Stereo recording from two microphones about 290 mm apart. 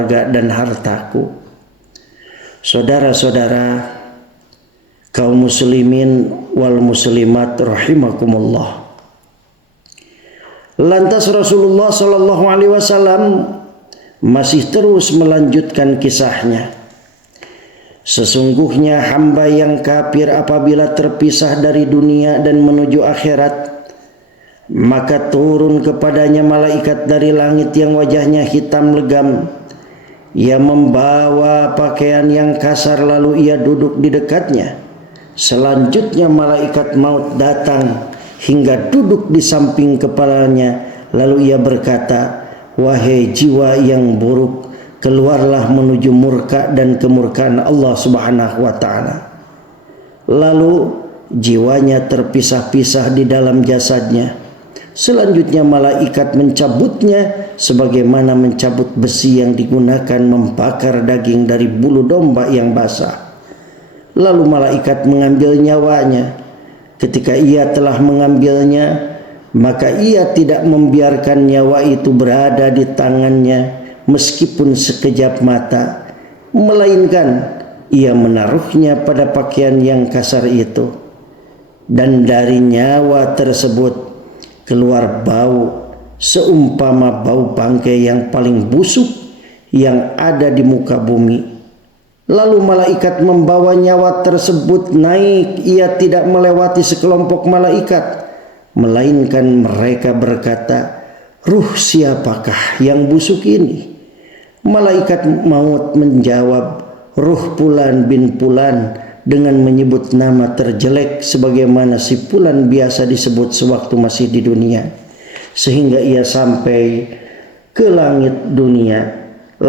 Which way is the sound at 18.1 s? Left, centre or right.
Right.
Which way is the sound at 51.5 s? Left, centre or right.
Right.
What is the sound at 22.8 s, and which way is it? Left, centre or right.
Speech, right.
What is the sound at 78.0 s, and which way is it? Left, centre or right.
A man's voice, right.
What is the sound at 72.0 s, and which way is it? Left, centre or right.
A man's voice, right.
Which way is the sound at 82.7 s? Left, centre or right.
Right.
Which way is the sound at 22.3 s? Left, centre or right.
Right.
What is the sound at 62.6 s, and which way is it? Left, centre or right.
Speech, right.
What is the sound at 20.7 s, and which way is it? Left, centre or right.
A man's voice, right.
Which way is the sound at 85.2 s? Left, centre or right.
Right.